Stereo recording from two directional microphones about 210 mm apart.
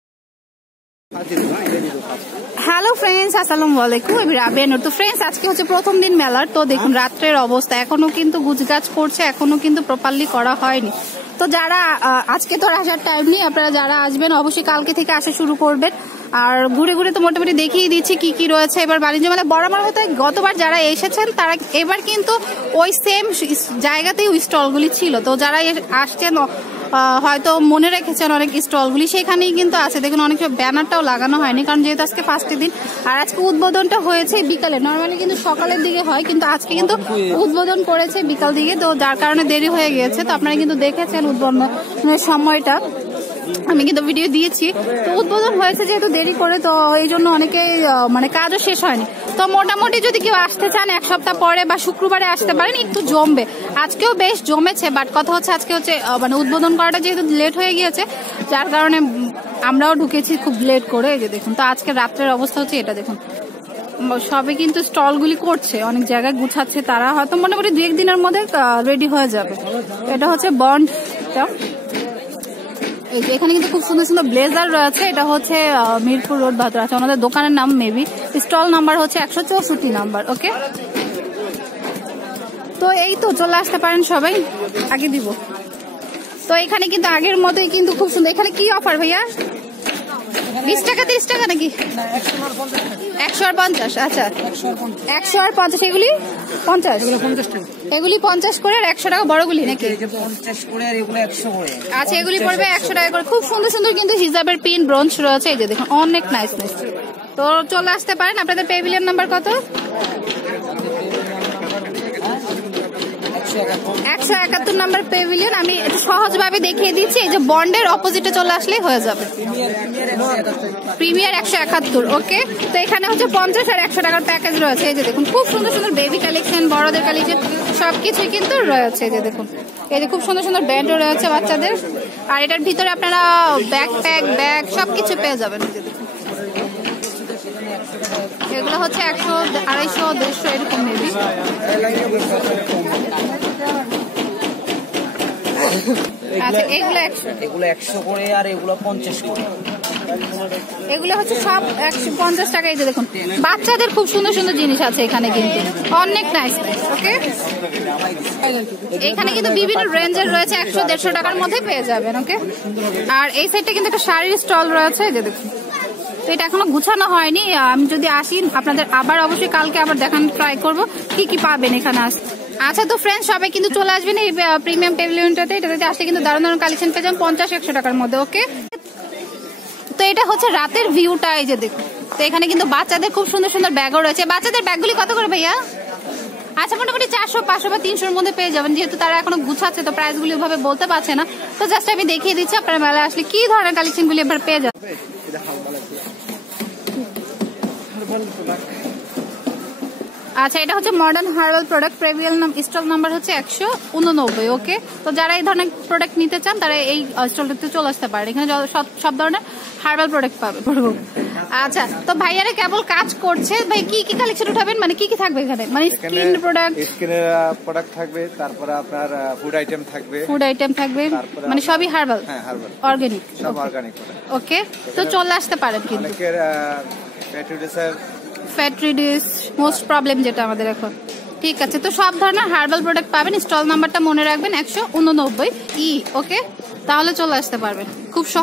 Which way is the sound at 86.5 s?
10° left (ahead or behind).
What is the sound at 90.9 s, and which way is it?
Speech, 5° right (ahead or behind).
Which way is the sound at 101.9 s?
Centre (ahead or behind).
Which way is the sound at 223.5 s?
5° left (ahead or behind).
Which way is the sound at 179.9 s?
Centre (ahead or behind).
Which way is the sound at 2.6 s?
10° left (ahead or behind).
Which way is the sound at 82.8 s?
15° left (ahead or behind).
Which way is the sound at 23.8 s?
Centre (ahead or behind).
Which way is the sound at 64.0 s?
5° right (ahead or behind).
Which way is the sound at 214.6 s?
5° left (ahead or behind).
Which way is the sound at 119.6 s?
35° right (ahead or behind).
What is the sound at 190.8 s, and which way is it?
A woman's voice, 5° right (ahead or behind).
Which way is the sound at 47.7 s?
15° left (ahead or behind).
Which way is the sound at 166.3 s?
5° right (ahead or behind).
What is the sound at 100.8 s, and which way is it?
A man's voice, 50° left (ahead or behind).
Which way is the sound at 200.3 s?
5° right (ahead or behind).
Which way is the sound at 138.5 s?
5° left (ahead or behind).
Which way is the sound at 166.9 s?
5° right (ahead or behind).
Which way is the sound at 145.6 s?
25° left (ahead or behind).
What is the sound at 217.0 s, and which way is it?
A woman's voice, 5° right (ahead or behind).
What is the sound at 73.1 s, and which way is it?
Speech, 20° right (ahead or behind).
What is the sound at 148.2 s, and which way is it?
Speech, 35° left (ahead or behind).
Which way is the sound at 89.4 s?
50° right (ahead or behind).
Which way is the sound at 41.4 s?
15° left (ahead or behind).